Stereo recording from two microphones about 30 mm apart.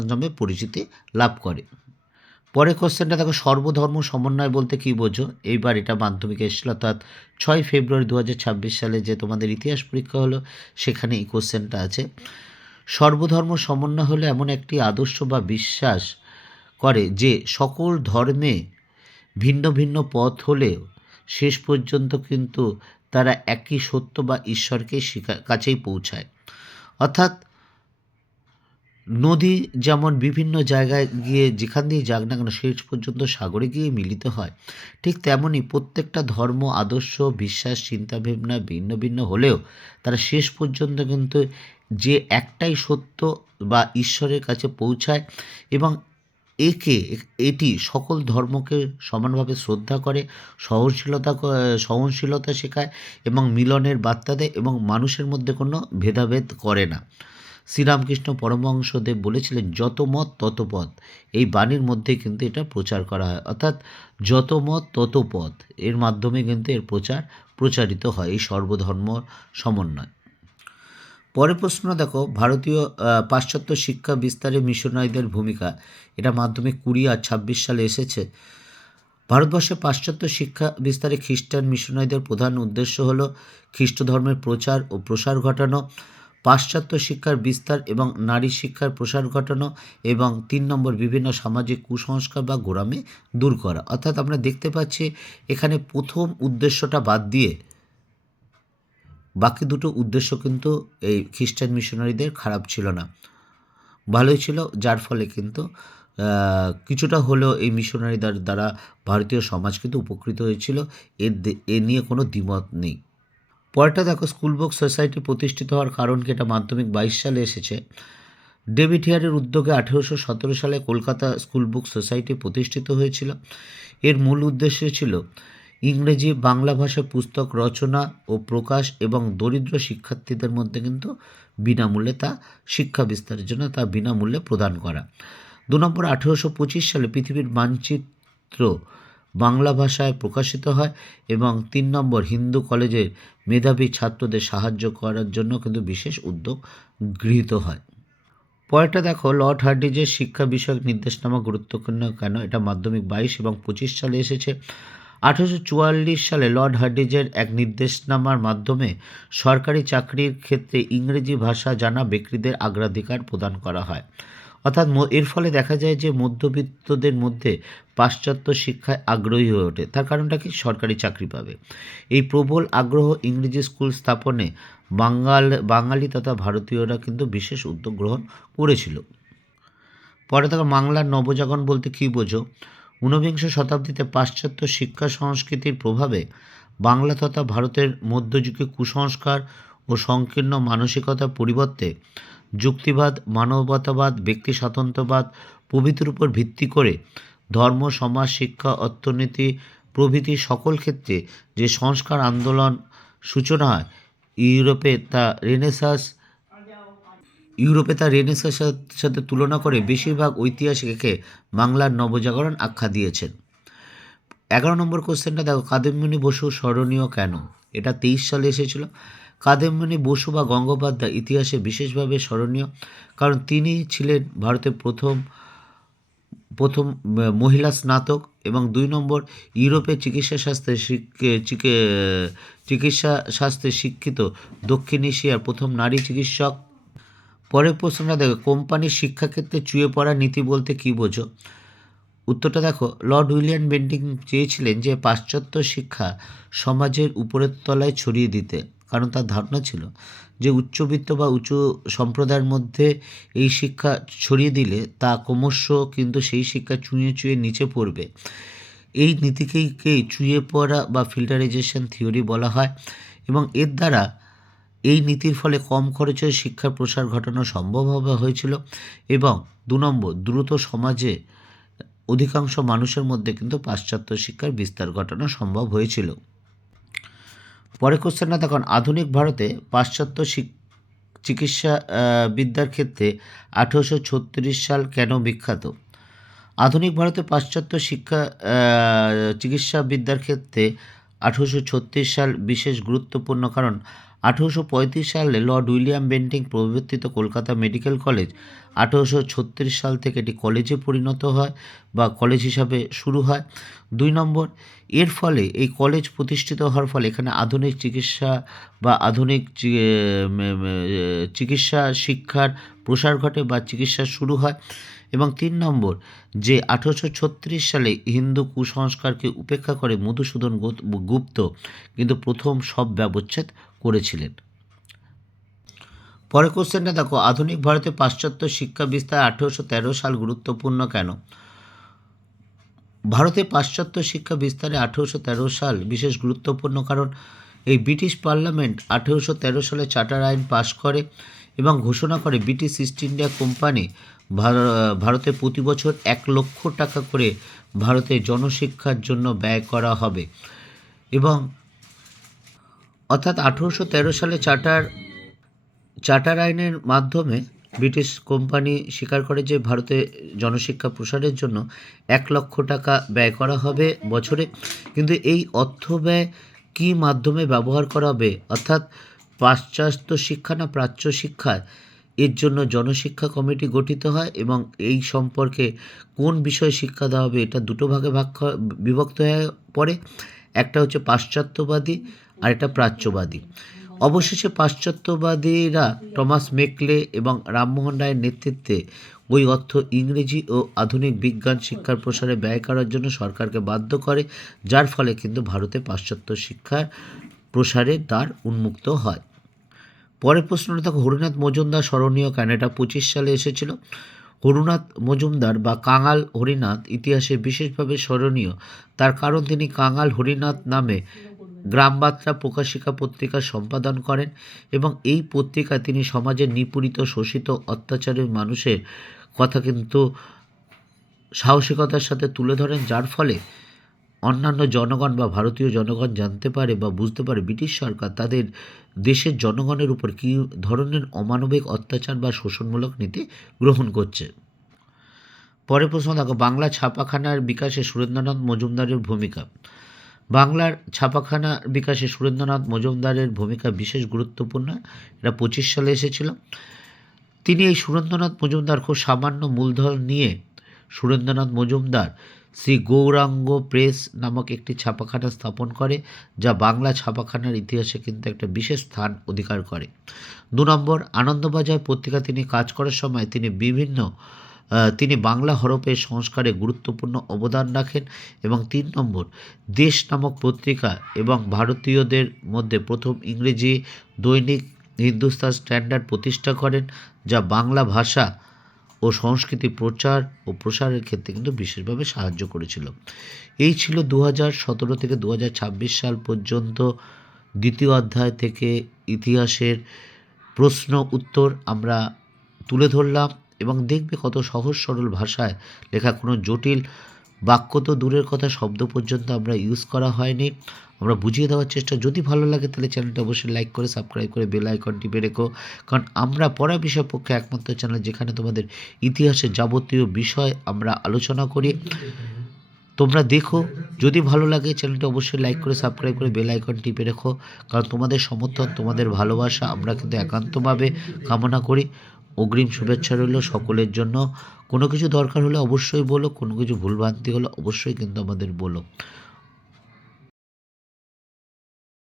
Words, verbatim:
নামে পরিচিতি লাভ করে। পরের কোশ্চেনটা দেখো, সর্বধর্ম সমন্বয় বলতে কী বোঝো? এইবার এটা মাধ্যমিকে এসেছিল, অর্থাৎ ছয় ফেব্রুয়ারি দু হাজার ছাব্বিশ সালে যে তোমাদের ইতিহাস পরীক্ষা হলো সেখানে এই কোশ্চেনটা আছে। সর্বধর্ম সমন্বয় হলো এমন একটি আদর্শ বা বিশ্বাস করে যে সকল ধর্মে ভিন্ন ভিন্ন পথ হলেও শেষ পর্যন্ত কিন্তু তারা একই সত্য বা ঈশ্বরকে কাছেই পৌঁছায়। অর্থাৎ নদী যেমন বিভিন্ন জায়গায় গিয়ে যেখান দিয়ে যাক না কেন শেষ পর্যন্ত সাগরে গিয়ে মিলিত হয়, ঠিক তেমনই প্রত্যেকটা ধর্ম, আদর্শ, বিশ্বাস, চিন্তাভাবনা ভিন্ন ভিন্ন হলেও তারা শেষ পর্যন্ত কিন্তু যে একটাই সত্য বা ঈশ্বরের কাছে পৌঁছায় এবং একে এটি সকল ধর্মকে সমানভাবে শ্রদ্ধা করে, সহনশীলতা সহনশীলতা শেখায় এবং মিলনের বার্তা দেয় এবং মানুষের মধ্যে কোনো ভেদাভেদ করে না। শ্রীরামকৃষ্ণ পরমহংসদেব বলেছিলেন, যত মত তত পথ। এই বাণীর মধ্যে কিন্তু এটা প্রচার করা হয়, অর্থাৎ যত মত তত পথ, এর মাধ্যমে কিন্তু এর প্রচার প্রচারিত হয় এই সর্বধর্ম সমন্বয়। পরের প্রশ্ন দেখো, ভারতীয় পাশ্চাত্য শিক্ষা বিস্তারে মিশনারিদের ভূমিকা। এটা মাধ্যমিক কুড়ি আর ছাব্বিশ সালে এসেছে। ভারতবর্ষে পাশ্চাত্য শিক্ষা বিস্তারে খ্রিস্টান মিশনারিদের প্রধান উদ্দেশ্য হলো খ্রিস্ট ধর্মের প্রচার ও প্রসার ঘটানো, পাশ্চাত্য শিক্ষার বিস্তার এবং নারী শিক্ষার প্রসার ঘটানো এবং তিন নম্বর বিভিন্ন সামাজিক কুসংস্কার বা গোঁড়ামি দূর করা। অর্থাৎ আমরা দেখতে পাচ্ছি এখানে প্রথম উদ্দেশ্যটা বাদ দিয়ে বাকি দুটো উদ্দেশ্য কিন্তু এই খ্রিস্টান মিশনারিদের খারাপ ছিল না, ভালোই ছিল, যার ফলে কিন্তু কিছুটা হলেও এই মিশনারিদের দ্বারা ভারতীয় সমাজ কিন্তু উপকৃত হয়েছিল, এর এ নিয়ে কোনো দ্বিমত নেই। পরেরটা দেখো, স্কুল বুক সোসাইটি প্রতিষ্ঠিত হওয়ার কারণকে, এটা মাধ্যমিক বাইশ সালে এসেছে। ডেভিড হিয়ারের উদ্যোগে আঠেরোশো সতেরো সালে কলকাতা স্কুল বুক সোসাইটি প্রতিষ্ঠিত হয়েছিল। এর মূল উদ্দেশ্য ছিল ইংরেজি বাংলা ভাষায় পুস্তক রচনা ও প্রকাশ এবং দরিদ্র শিক্ষার্থীদের মধ্যে কিন্তু বিনামূল্যে তা শিক্ষা বিস্তারের জন্য তা বিনামূল্যে প্রদান করা। দু নম্বর, আঠেরোশো পঁচিশ সালে পৃথিবীর মানচিত্র বাংলা ভাষায় প্রকাশিত হয় এবং তিন নম্বর, হিন্দু কলেজের মেধাবী ছাত্রদের সাহায্য করার জন্য কিন্তু বিশেষ উদ্যোগ গৃহীত হয়। পরেরটা দেখো, লর্ড হার্ডিঞ্জের শিক্ষা বিষয়ক নির্দেশনামা গুরুত্বপূর্ণ কেন? এটা মাধ্যমিক বাইশ এবং পঁচিশ সালে এসেছে। আঠেরোশো চুয়াল্লিশ সালে লর্ড হার্ডিঞ্জের এক নির্দেশনামার মাধ্যমে সরকারি চাকরির ক্ষেত্রে ইংরেজি ভাষা জানা ব্যক্তিদের অগ্রাধিকার প্রদান করা হয়। অর্থাৎ এর ফলে দেখা যায় যে মধ্যবিত্তদের মধ্যে পাশ্চাত্য শিক্ষায় আগ্রহী হয়ে ওঠে। তার কারণটা কি? সরকারি চাকরি পাবে। এই প্রবল আগ্রহ ইংরেজি স্কুল স্থাপনে বাঙাল বাঙালি তথা ভারতীয়রা কিন্তু বিশেষ উদ্যোগ গ্রহণ করেছিল। পরে দেখো, বাংলার নবজাগরণ বলতে কী বোঝো? ঊনবিংশ শতাব্দীতে পাশ্চাত্য শিক্ষা সংস্কৃতির প্রভাবে বাংলা তথা ভারতের মধ্যযুগীয় কুসংস্কার ও সংকীর্ণ মানসিকতার পরিবর্তে যুক্তিবাদ, মানবতাবাদ, ব্যক্তি স্বাতন্ত্র্যবাদ প্রভৃতির উপর ভিত্তি করে ধর্ম, সমাজ, শিক্ষা, অর্থনীতি প্রভৃতি সকল ক্ষেত্রে যে সংস্কার আন্দোলন সূচনা হয়, ইউরোপে তা রেনেসাঁস ইউরোপে তা রেনেসাঁসের সাথে তুলনা করে বেশিরভাগ ঐতিহাসিক একে বাংলার নবজাগরণ আখ্যা দিয়েছেন। এগারো নম্বর কোশ্চেনটা দেখো, কাদেমণি বসু স্মরণীয় কেন? এটা তেইশ সালে এসেছিল। কাদেমণি বসু বা গঙ্গোপাধ্যায় ইতিহাসে বিশেষভাবে স্মরণীয় কারণ তিনি ছিলেন ভারতের প্রথম প্রথম মহিলা স্নাতক এবং দুই নম্বর, ইউরোপের চিকিৎসা শাস্ত্রে চিকিৎসা শাস্ত্রে শিক্ষিত দক্ষিণ এশিয়ার প্রথম নারী চিকিৎসক। পরের প্রশ্নটা দেখো, কোম্পানির শিক্ষাক্ষেত্রে চুয়ে পড়া নীতি বলতে কী বোঝো? উত্তরটা দেখো, লর্ড উইলিয়াম বেন্টিং চেয়েছিলেন যে পাশ্চাত্য শিক্ষা সমাজের উপরের তলায় ছড়িয়ে দিতে, কারণ তার ধারণা ছিল যে উচ্চবিত্ত বা উঁচু সম্প্রদায়ের মধ্যে এই শিক্ষা ছড়িয়ে দিলে তা ক্রমশ কিন্তু সেই শিক্ষা চুঁয়ে চুঁয়ে নিচে পড়বে। এই নীতিকেই চুঁয়ে পড়া বা ফিল্টারাইজেশন থিওরি বলা হয় এবং এর দ্বারা এই নীতির ফলে কম খরচে শিক্ষার প্রসার ঘটানো সম্ভব হয়েছিল এবং দু নম্বর, দ্রুত সমাজে অধিকাংশ মানুষের মধ্যে কিন্তু পাশ্চাত্য শিক্ষার বিস্তার ঘটানো সম্ভব হয়েছিল। পরে কোশ্চেনটা দেখুন, আধুনিক ভারতে পাশ্চাত্য চিকিৎসা বিদ্যার ক্ষেত্রে আঠেরোশো ছত্রিশ সাল কেন বিখ্যাত? আধুনিক ভারতে পাশ্চাত্য শিক্ষা চিকিৎসা বিদ্যার ক্ষেত্রে আঠেরোশো ছত্রিশ সাল বিশেষ গুরুত্বপূর্ণ, কারণ আঠেরোশো পঁয়ত্রিশ সালে লর্ড উইলিয়াম বেন্টিং প্রবর্তিত কলকাতা মেডিকেল কলেজ আঠেরোশো ছত্রিশ সাল থেকে এটি কলেজে পরিণত হয় বা কলেজ হিসাবে শুরু হয়। দুই নম্বর, এর ফলে এই কলেজ প্রতিষ্ঠিত হওয়ার ফলে এখানে আধুনিক চিকিৎসা বা আধুনিক চিকিৎসা শিক্ষার প্রসার ঘটে বা চিকিৎসা শুরু হয়। এবং তিন নম্বর, যে আঠেরোশো ছত্রিশ সালে হিন্দু কুসংস্কারকে উপেক্ষা করে মধুসূদন গুপ্ত কিন্তু প্রথম সব ব্যবচ্ছেদ করেছিলেন। পরের কোশ্চেনটা দেখো, আধুনিক ভারতে পাশ্চাত্য শিক্ষা বিস্তার আঠেরোশো তেরো সাল গুরুত্বপূর্ণ কেন? ভারতে পাশ্চাত্য শিক্ষা বিস্তারে আঠেরোশো তেরো সাল বিশেষ গুরুত্বপূর্ণ, কারণ এই ব্রিটিশ পার্লামেন্ট আঠেরোশো তেরো সালে চার্টার আইন পাশ করে এবং ঘোষণা করে ব্রিটিশ ইস্ট ইন্ডিয়া কোম্পানি ভারতে প্রতি বছর এক লক্ষ টাকা করে ভারতে জনশিক্ষার জন্য ব্যয় করা হবে। এবং অর্থাৎ আঠেরোশো তেরো সালে চার্টার চার্টার আইনের মাধ্যমে ব্রিটিশ কোম্পানি স্বীকার করে যে ভারতে জনশিক্ষা প্রসারের জন্য এক লক্ষ টাকা ব্যয় করা হবে বছরে, কিন্তু এই অর্থ ব্যয় কী মাধ্যমে ব্যবহার করা হবে, অর্থাৎ পাশ্চাত্য শিক্ষা না প্রাচ্য শিক্ষায়, এর জন্য জনশিক্ষা কমিটি গঠিত হয় এবং এই সম্পর্কে কোন বিষয়ে শিক্ষা দেওয়া হবে এটা দুটো ভাগে ভাগ বিভক্ত হয়ে পড়ে। একটা হচ্ছে পাশ্চাত্যবাদী আর একটা প্রাচ্যবাদী। অবশেষে পাশ্চাত্যবাদীরা টমাস মেকলে এবং রামমোহন রায়ের নেতৃত্বে ওই অর্থ ইংরেজি ও আধুনিক বিজ্ঞান শিক্ষার প্রসারে ব্যয় করার জন্য সরকারকে বাধ্য করে, যার ফলে কিন্তু ভারতে পাশ্চাত্য শিক্ষার প্রসারের দ্বার উন্মুক্ত হয়। পরের প্রশ্নটা দেখো, হরিনাথ মজুমদার স্মরণীয় কেন? এটা পঁচিশ সালে এসেছিল। হরিনাথ মজুমদার বা কাঙাল হরিনাথ ইতিহাসে বিশেষভাবে স্মরণীয়, তার কারণ তিনি কাঙাল হরিনাথ নামে গ্রামবার্তা প্রকাশিকা পত্রিকা সম্পাদন করেন এবং এই পত্রিকায় তিনি সমাজের নিপীড়িত শোষিত অত্যাচারী মানুষের কথা কিন্তু সাহসিকতার সাথে তুলে ধরেন, যার ফলে অন্যান্য জনগণ বা ভারতীয় জনগণ জানতে পারে বা বুঝতে পারে ব্রিটিশ সরকার তাদের দেশের জনগণের উপর কী ধরনের অমানবিক অত্যাচার বা শোষণমূলক নীতি গ্রহণ করছে। পরের প্রশ্ন দেখো, বাংলা ছাপাখানার বিকাশে সুরেন্দ্রনাথ মজুমদারের ভূমিকা। বাংলার ছাপাখানার বিকাশে সুরেন্দ্রনাথ মজুমদারের ভূমিকা বিশেষ গুরুত্বপূর্ণ, এটা পঁচিশ সালে এসেছিল। তিনি এই সুরেন্দ্রনাথ মজুমদার খুব সামান্য মূলধন নিয়ে সুরেন্দ্রনাথ মজুমদার শ্রী গৌরাঙ্গ প্রেস নামক একটি ছাপাখানা স্থাপন করে, যা বাংলা ছাপাখানার ইতিহাসে কিন্তু একটা বিশেষ স্থান অধিকার করে। দু নম্বর, আনন্দবাজার পত্রিকা তিনি কাজ করার সময় তিনি বিভিন্ন তিনি বাংলা হরফের সংস্কারে গুরুত্বপূর্ণ অবদান রাখেন। এবং তিন নম্বর, দেশ নামক পত্রিকা এবং ভারতীয়দের মধ্যে প্রথম ইংরেজি দৈনিক হিন্দুস্তান স্ট্যান্ডার্ড প্রতিষ্ঠা করেন, যা বাংলা ভাষা ও সংস্কৃতি প্রচার ও প্রসারের ক্ষেত্রে কিন্তু বিশেষভাবে সাহায্য করেছিল। এই ছিল দু হাজার সতেরো থেকে দু হাজার ছাব্বিশ সাল পর্যন্ত দ্বিতীয় অধ্যায় থেকে ইতিহাসের প্রশ্ন উত্তর আমরা তুলে ধরলাম এবং দেখবে কত সহজ সরল ভাষায় লেখা, কোনো জটিল বাক্য তো দূরের কথা শব্দ পর্যন্ত আমরা ইউজ করা হয়নি, আমরা বুঝিয়ে দেওয়ার চেষ্টা। যদি ভালো লাগে তাহলে চ্যানেলটা অবশ্যই লাইক করে সাবস্ক্রাইব করে বেল আইকন টিপে রেখো, কারণ আমরা পড়া বিষয় পক্ষে একমাত্র চ্যানেল যেখানে তোমাদের ইতিহাসের যাবতীয় বিষয় আমরা আলোচনা করি। তোমরা দেখো, যদি ভালো লাগে চ্যানেলটা অবশ্যই লাইক করে সাবস্ক্রাইব করে বেল আইকন টিপে রেখো, কারণ তোমাদের সমর্থন তোমাদের ভালোবাসা আমরা কিন্তু একান্তভাবে কামনা করি। অগ্রিম শুভেচ্ছা রইল সকলের জন্য। কোনো কিছু দরকার হলে অবশ্যই বলো, কোনো কিছু ভুলভ্রান্তি হলে অবশ্যই কিন্তু আমাদের বলো।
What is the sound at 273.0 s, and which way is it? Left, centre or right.
Speech, right.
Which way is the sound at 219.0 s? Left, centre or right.
Right.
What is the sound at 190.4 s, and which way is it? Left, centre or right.
Speech, centre.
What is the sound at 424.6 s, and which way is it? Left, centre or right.
Speech, right.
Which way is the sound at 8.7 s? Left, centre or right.
Right.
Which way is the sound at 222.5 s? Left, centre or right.
Right.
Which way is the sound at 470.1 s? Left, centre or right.
Right.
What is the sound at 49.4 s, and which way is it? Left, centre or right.
Speech, right.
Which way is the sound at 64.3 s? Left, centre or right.
Right.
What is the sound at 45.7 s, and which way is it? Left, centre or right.
Speech, right.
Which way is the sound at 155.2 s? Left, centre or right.
Right.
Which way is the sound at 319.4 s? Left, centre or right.
Centre.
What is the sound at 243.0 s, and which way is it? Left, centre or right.
Speech, right.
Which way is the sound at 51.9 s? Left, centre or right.
Right.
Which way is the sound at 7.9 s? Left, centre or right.
Right.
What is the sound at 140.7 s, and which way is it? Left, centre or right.
Speech, right.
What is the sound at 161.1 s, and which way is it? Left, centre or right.
Speech, right.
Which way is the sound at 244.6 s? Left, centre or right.
Right.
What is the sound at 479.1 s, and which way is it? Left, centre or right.
Speech, right.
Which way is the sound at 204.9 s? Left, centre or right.
Right.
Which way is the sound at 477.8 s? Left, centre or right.
Right.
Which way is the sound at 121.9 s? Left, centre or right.
Right.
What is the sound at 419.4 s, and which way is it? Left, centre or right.
Speech, right.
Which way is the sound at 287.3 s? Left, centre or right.
Centre.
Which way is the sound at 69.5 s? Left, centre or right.
Centre.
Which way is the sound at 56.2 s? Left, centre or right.
Right.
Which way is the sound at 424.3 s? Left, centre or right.
Centre.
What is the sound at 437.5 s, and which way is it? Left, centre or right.
Speech, right.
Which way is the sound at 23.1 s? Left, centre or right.
Right.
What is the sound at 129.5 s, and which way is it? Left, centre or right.
Speech, right.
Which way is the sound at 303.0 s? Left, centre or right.
Centre.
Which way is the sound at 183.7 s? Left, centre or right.
Right.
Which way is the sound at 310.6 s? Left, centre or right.
Centre.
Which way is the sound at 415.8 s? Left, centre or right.
Right.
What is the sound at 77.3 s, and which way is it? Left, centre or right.
Speech, centre.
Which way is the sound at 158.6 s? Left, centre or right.
Right.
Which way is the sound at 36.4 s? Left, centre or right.
Right.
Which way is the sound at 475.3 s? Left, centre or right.
Right.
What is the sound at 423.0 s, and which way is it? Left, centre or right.
Speech, right.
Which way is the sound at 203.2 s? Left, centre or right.
Right.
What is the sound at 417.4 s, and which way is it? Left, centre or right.
Speech, centre.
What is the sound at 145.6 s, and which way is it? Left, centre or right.
Speech, right.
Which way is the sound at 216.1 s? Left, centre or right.
Right.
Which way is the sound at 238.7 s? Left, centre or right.
Right.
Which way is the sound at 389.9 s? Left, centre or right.
Left.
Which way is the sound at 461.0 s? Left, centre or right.
Right.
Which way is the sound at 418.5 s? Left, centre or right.
Right.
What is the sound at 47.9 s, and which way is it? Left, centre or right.
Speech, right.